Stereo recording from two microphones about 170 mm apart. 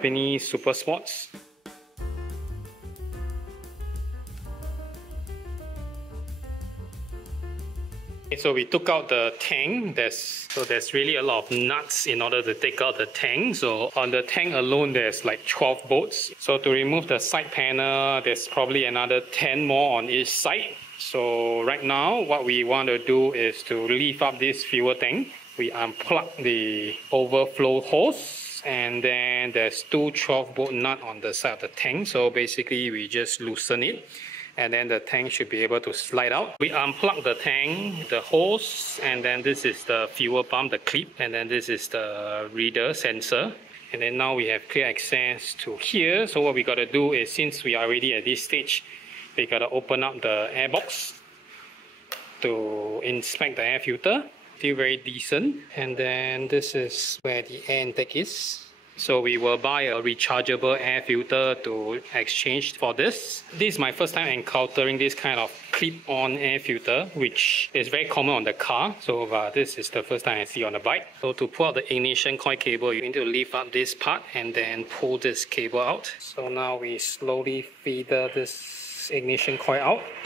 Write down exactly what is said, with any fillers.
Any super spots. So we took out the tang. There's, so there's really a lot of nuts in order to take out the tang. So on the tang alone, there's like twelve bolts. So to remove the side panel, there's probably another ten more on each side. So right now, what we want to do is to lift up this fuel tank. We unplug the overflow hose, and then there's two twelve bolt nuts on the side of the tank. So basically, we just loosen it, and then the tank should be able to slide out. We unplug the tank, the hose, and then this is the fuel pump, the clip, and then this is the reader sensor. And then now we have clear access to here. So what we got to do is, since we are already at this stage, we got to open up the air box to inspect the air filter. Feel very decent. And then this is where the air intake is. So we will buy a rechargeable air filter to exchange for this. This is my first time encountering this kind of clip-on air filter, which is very common on the car. So uh, this is the first time I see on the bike. So to pull out the ignition coil cable, you need to lift up this part and then pull this cable out. So now we slowly feather this ignition coil out.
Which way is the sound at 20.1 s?
5° left (ahead or behind).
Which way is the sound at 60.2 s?
5° left (ahead or behind).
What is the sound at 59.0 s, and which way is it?
Speech, 10° left (ahead or behind).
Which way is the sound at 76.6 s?
20° left (ahead or behind).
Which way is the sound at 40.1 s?
Centre (ahead or behind).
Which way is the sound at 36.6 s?
Centre (ahead or behind).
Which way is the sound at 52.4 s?
5° left (ahead or behind).